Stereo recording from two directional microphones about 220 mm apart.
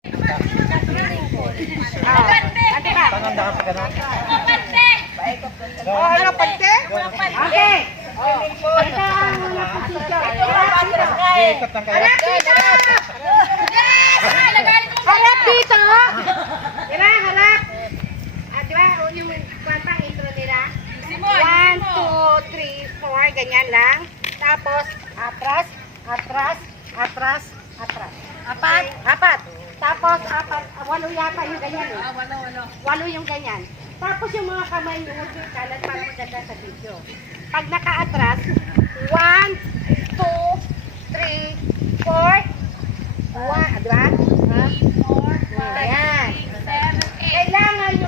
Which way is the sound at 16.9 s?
40° right (ahead or behind).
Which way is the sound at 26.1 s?
5° right (ahead or behind).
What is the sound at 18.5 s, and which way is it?
Vehicle, 40° right (ahead or behind).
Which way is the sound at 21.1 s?
40° right (ahead or behind).